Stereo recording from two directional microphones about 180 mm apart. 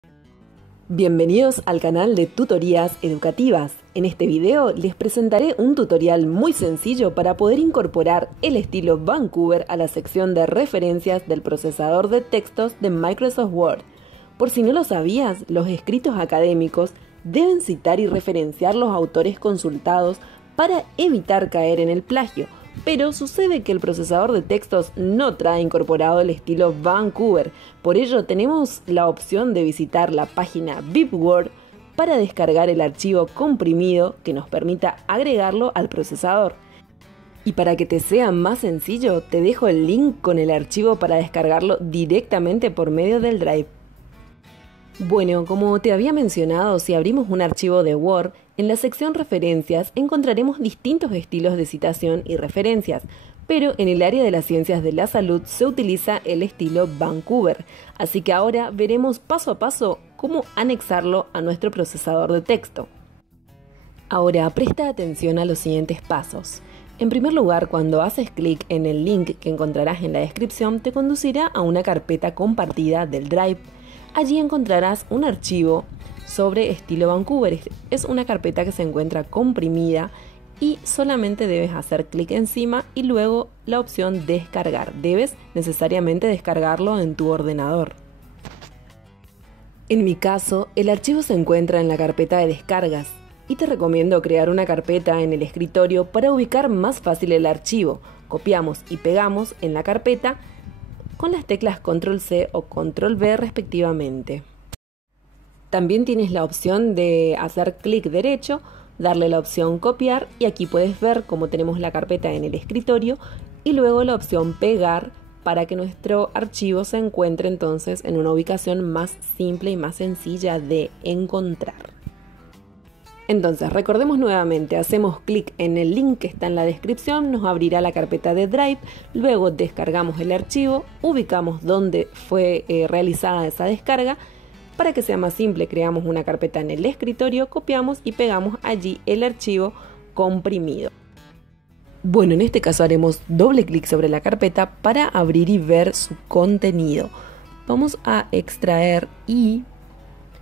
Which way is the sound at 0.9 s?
30° right (ahead or behind).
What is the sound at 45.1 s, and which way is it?
Speech, 40° right (ahead or behind).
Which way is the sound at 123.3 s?
35° right (ahead or behind).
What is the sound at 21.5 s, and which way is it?
Speech, 30° right (ahead or behind).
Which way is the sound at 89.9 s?
45° right (ahead or behind).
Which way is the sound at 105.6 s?
35° right (ahead or behind).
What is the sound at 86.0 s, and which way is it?
Speech, 45° right (ahead or behind).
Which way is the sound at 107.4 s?
40° right (ahead or behind).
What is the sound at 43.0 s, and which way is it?
Speech, 45° right (ahead or behind).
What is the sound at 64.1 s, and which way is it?
Speech, 40° right (ahead or behind).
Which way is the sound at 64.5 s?
40° right (ahead or behind).